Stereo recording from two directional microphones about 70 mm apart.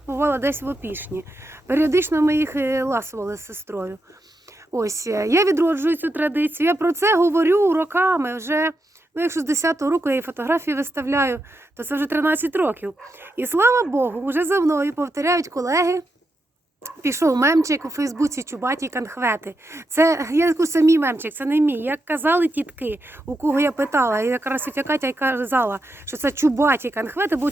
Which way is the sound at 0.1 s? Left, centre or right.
Right.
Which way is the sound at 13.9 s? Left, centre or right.
Right.